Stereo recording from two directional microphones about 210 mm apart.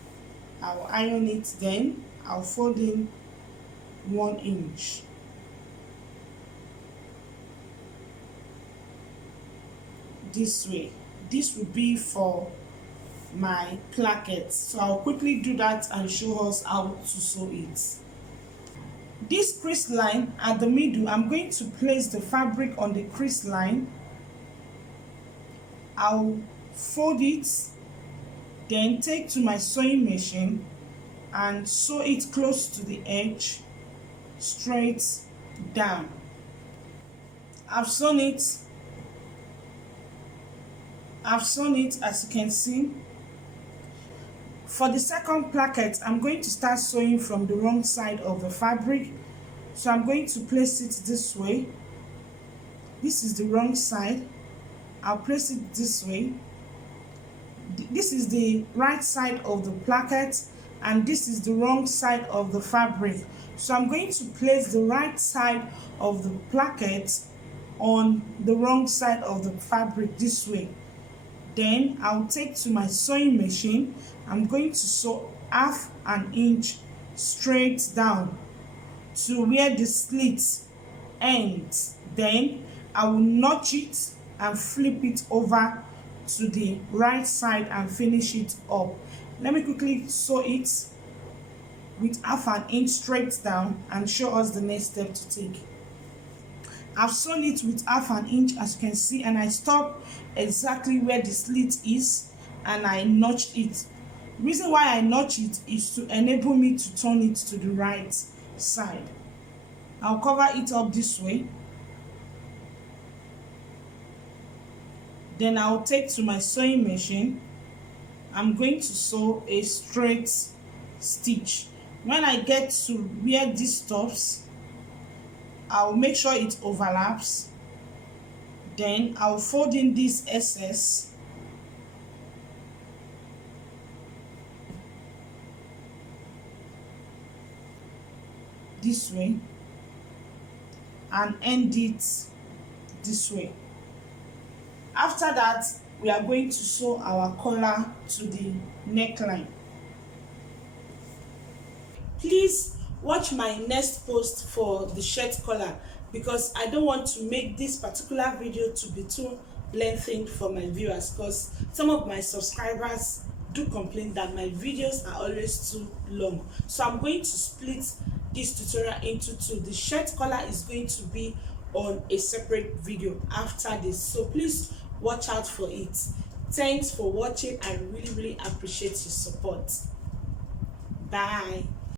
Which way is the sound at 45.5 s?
15° right (ahead or behind).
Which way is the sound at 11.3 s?
25° right (ahead or behind).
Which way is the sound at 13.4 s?
25° right (ahead or behind).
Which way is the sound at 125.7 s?
20° right (ahead or behind).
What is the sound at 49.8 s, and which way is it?
A woman's voice, 15° right (ahead or behind).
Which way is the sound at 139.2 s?
15° right (ahead or behind).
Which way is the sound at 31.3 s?
20° right (ahead or behind).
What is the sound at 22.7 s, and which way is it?
Speech, 15° right (ahead or behind).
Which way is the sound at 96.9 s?
15° right (ahead or behind).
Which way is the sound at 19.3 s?
20° right (ahead or behind).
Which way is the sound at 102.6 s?
20° right (ahead or behind).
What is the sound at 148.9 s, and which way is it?
Speech, 20° right (ahead or behind).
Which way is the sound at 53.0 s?
15° right (ahead or behind).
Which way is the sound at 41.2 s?
20° right (ahead or behind).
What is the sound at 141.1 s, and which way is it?
A woman's voice, 15° right (ahead or behind).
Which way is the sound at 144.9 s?
10° right (ahead or behind).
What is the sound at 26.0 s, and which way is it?
Speech, 20° right (ahead or behind).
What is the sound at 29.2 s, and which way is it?
Speech, 20° right (ahead or behind).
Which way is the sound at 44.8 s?
15° right (ahead or behind).